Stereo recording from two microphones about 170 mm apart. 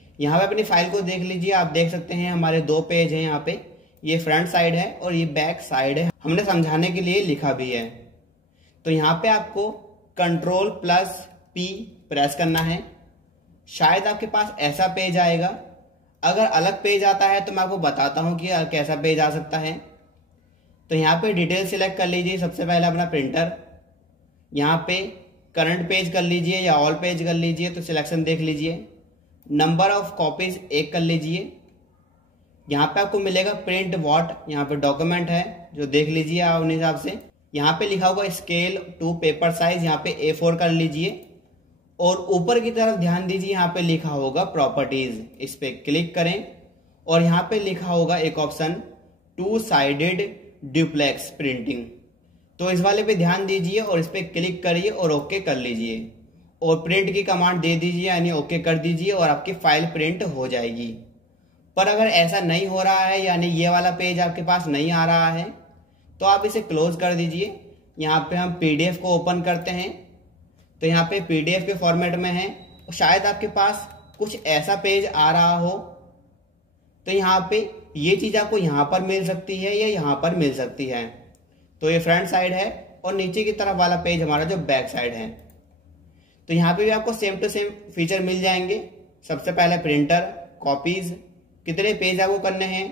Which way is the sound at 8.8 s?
50° left (ahead or behind).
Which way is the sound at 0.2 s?
50° left (ahead or behind).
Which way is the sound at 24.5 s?
50° left (ahead or behind).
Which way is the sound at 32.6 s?
50° left (ahead or behind).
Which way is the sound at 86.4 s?
50° left (ahead or behind).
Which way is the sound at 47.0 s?
50° left (ahead or behind).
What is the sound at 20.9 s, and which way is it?
Speech, 50° left (ahead or behind).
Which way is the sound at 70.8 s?
50° left (ahead or behind).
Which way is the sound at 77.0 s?
50° left (ahead or behind).